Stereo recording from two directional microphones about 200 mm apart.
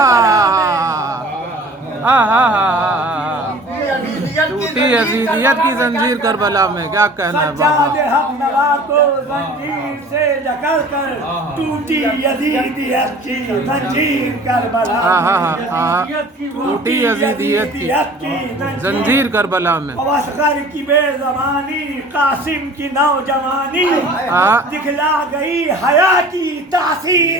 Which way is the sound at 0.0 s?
15° right (ahead or behind).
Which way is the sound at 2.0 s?
10° right (ahead or behind).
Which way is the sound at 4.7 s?
5° right (ahead or behind).